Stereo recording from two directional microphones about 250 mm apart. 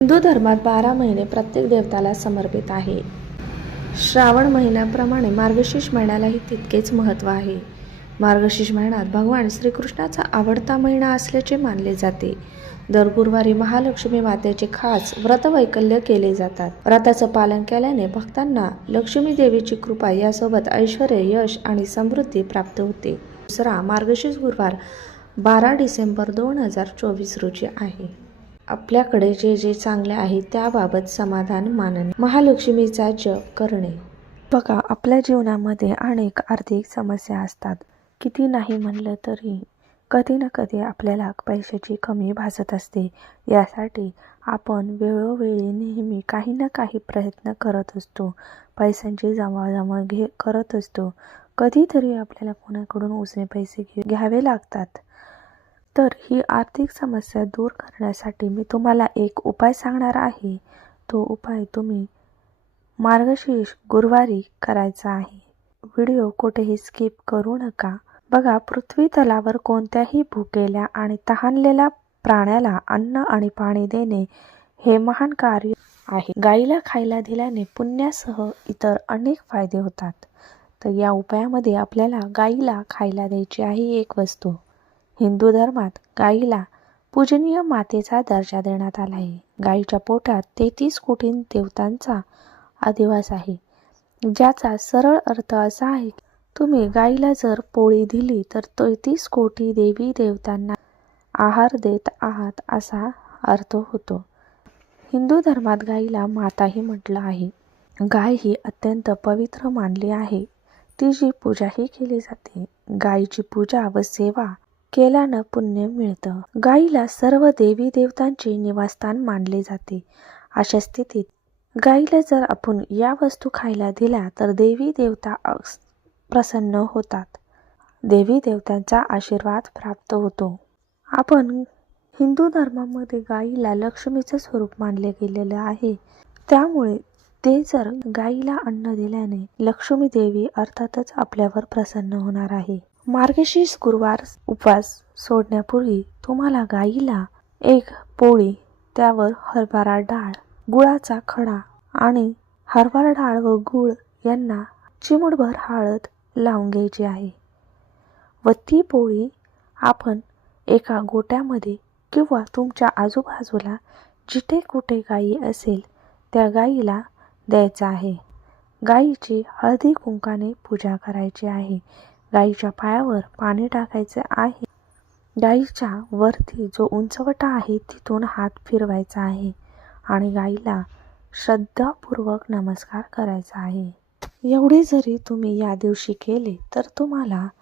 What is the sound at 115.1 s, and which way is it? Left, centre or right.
A woman's voice, centre.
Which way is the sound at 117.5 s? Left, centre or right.
Centre.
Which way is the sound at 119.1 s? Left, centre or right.
Centre.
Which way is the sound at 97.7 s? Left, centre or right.
Centre.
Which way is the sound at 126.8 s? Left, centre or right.
Right.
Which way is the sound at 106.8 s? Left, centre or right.
Right.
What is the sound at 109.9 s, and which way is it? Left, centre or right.
Speech, centre.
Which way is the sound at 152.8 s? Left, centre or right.
Centre.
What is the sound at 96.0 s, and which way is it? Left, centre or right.
A woman's voice, centre.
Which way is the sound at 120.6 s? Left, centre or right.
Centre.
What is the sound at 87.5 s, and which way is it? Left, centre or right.
Speech, centre.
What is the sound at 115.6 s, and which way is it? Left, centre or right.
Speech, centre.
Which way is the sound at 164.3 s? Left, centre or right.
Centre.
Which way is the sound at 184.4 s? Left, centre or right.
Right.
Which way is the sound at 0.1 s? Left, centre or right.
Right.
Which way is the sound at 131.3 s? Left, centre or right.
Centre.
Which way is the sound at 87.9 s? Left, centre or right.
Right.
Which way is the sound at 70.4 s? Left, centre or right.
Centre.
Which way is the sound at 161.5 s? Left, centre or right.
Centre.